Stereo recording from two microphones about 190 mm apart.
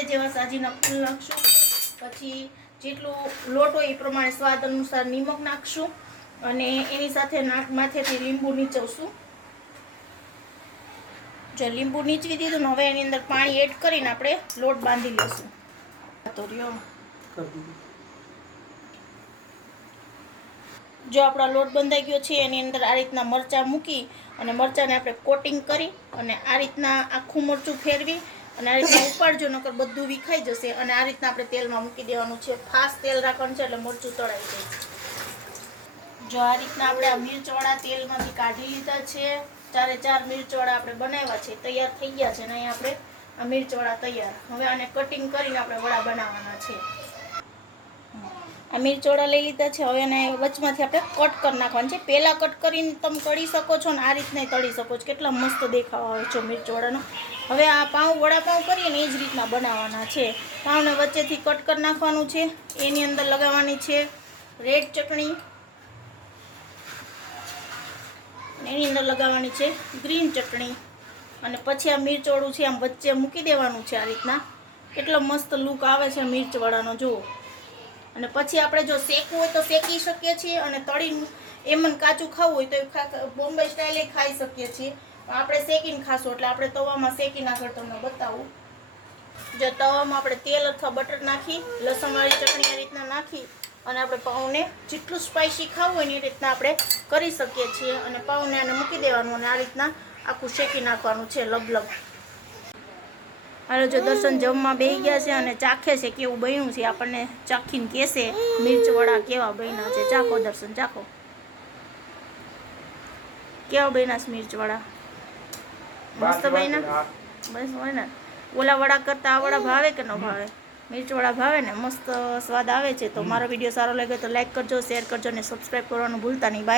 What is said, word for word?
જેવા સાજીના ફૂલ નાખશું. પછી જેટલું લોટ હોય એ પ્રમાણે સ્વાદ અનુસાર નિમક નાખશું અને એની સાથે માથેથી લીંબુ નીચવશું. જો લીંબુ નીચવી દીધું ને હવે એની અંદર પાણી એડ કરીને આપણે લોટ બાંધી લઈશું. તો રહ્યો જો આપણો લોટ બંધાઈ ગયો છે એની અંદર આ રીતના મરચાં મૂકી અને મરચાંને આપણે કોટિંગ કરી અને આ રીતના આખું મરચું ફેરવી અને આ રીતના ઉપાડજો, નકર બધું વિખાઈ જશે. અને આ રીતના આપણે તેલમાં મૂકી દેવાનું છે. ફાસ્ટ તેલ રાખવાનું છે એટલે મરચું તળાઈ જાય. જો આ રીતના આપણે આ મિર્ચવાળા તેલમાંથી કાઢી લીધા છે. ચારે ચાર મિર્ચવાળા આપણે બનાવ્યા છે, તૈયાર થઈ ગયા છે. અને અહીંયા આપણે આ મિર્ચવાળા તૈયાર. હવે આને કટિંગ કરીને આપણે વડા બનાવવાના છે. આ મિર્ચવાળા લઈ લીધા છે. હવે એને વચમાંથી આપણે કટ કરી નાખવાનું છે. પહેલાં કટ કરીને તમે તળી શકો છો ને આ રીતના તળી શકો છો. કેટલા મસ્ત દેખાવ આવે છે મિર્ચવાળાનો. હવે આ પાઉં વડાપાઉં કરીએ ને એ જ રીતના બનાવવાના છે. પાઉંને વચ્ચેથી કટ કરી નાખવાનું છે. એની અંદર લગાવવાની છે રેડ ચટણી, એની અંદર લગાવવાની છે ગ્રીન ચટણી અને પછી આ મિર્ચવાળું છે આમ વચ્ચે મૂકી દેવાનું છે. આ રીતના કેટલો મસ્ત લુક આવે છે મિર્ચવાળાનો જુઓ. અને પછી આપણે જો શેકવું હોય તો શેકી શકીએ છીએ અને તળીને એમ કાચું ખાવું હોય તો બોમ્બે સ્ટાઇલે ખાઈ શકીએ છીએ. આપણે શેકીને ખાશું એટલે આપણે તવામાં શેકીને આગળ તમને બતાવું. જો તવામાં આપણે તેલ અથવા બટર નાખી લસણવાળી ચટણી આ રીતના નાખી અને આપણે પાઉંને જેટલું સ્પાઇસી ખાવું હોય ને એ રીતના આપણે કરી શકીએ છીએ. અને પાઉંને આને મૂકી દેવાનું અને આ રીતના આખું શેકી નાખવાનું છે લબલબ. હાલો જો દર્શન જમવા બેસી ગયા છે અને ચાખે છે કેવું બન્યું છે. આપણને ચાખીને કહેશે મિર્ચવાળા કેવા બન્યા છે. ચાખો દર્શન, ચાખો કેવા બન્યા છે મિર્ચવાળા. મસ્ત બન્યા. બસ હોય ને. ઓલા વડા કરતાં આ વડા ભાવે કે ન ભાવે? મિર્ચવાળા ભાવે ને. મસ્ત સ્વાદ આવે છે. તો મારો વિડીયો સારો લાગ્યો તો લાઈક કરજો, શેર કરજો અને સબસ્ક્રાઈબ કરવાનું ભૂલતા નહીં. બાય.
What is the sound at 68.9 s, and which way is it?
A woman's voice, 35° left (ahead or behind).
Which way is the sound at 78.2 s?
35° left (ahead or behind).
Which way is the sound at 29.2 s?
45° left (ahead or behind).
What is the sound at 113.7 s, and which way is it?
A woman's voice, 10° right (ahead or behind).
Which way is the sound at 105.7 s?
10° right (ahead or behind).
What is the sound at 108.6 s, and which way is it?
A woman's voice, 5° right (ahead or behind).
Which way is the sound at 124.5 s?
5° right (ahead or behind).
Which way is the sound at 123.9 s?
50° left (ahead or behind).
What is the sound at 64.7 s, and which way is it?
A woman's voice, 30° left (ahead or behind).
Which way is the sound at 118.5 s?
5° right (ahead or behind).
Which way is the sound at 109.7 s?
30° right (ahead or behind).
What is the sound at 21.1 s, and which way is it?
A woman's voice, 35° left (ahead or behind).